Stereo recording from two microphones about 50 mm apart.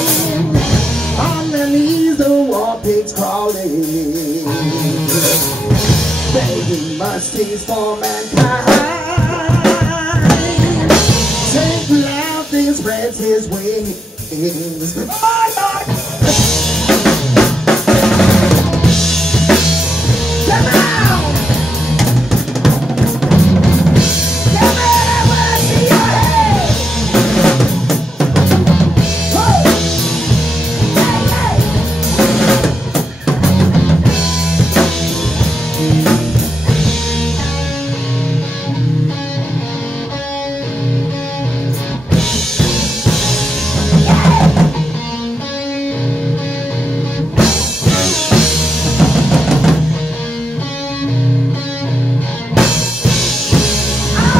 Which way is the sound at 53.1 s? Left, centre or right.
Centre.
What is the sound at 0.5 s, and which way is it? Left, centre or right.
Music, centre.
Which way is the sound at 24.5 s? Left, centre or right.
Centre.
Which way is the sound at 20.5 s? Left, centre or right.
Centre.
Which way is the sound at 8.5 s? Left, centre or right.
Centre.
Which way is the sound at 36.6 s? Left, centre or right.
Centre.